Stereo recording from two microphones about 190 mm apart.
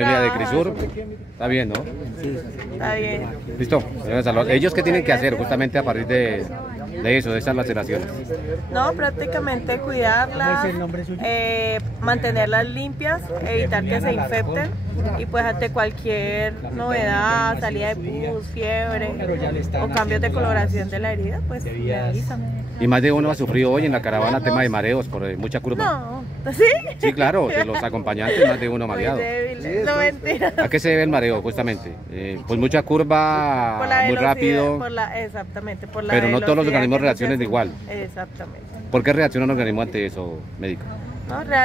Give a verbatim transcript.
De Crisur, está bien, ¿no? Sí, está bien. Listo. ¿Ellos qué tienen que hacer justamente a partir de, de eso, de estas laceraciones? No, prácticamente cuidarlas, eh, mantenerlas limpias, evitar que se infecten y pues ante cualquier novedad, salida de pus, fiebre o cambios de coloración de la herida, pues me avisan. ¿Y más de uno ha sufrido hoy en la caravana tema de mareos por mucha curva? No, ¿sí? Sí, claro, de los acompañantes más de uno mareado. No, mentira. ¿A qué se debe el mareo justamente? Eh, pues mucha curva, por la muy rápido. Por la, exactamente. Por la Pero no todos los organismos reaccionan igual. Exactamente. ¿Por qué reacciona un organismo ante eso, médico? No,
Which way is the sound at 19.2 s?
60° left (ahead or behind).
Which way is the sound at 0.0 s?
5° left (ahead or behind).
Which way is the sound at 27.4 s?
10° left (ahead or behind).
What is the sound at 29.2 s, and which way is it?
Speech, 10° left (ahead or behind).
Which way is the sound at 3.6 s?
Centre (ahead or behind).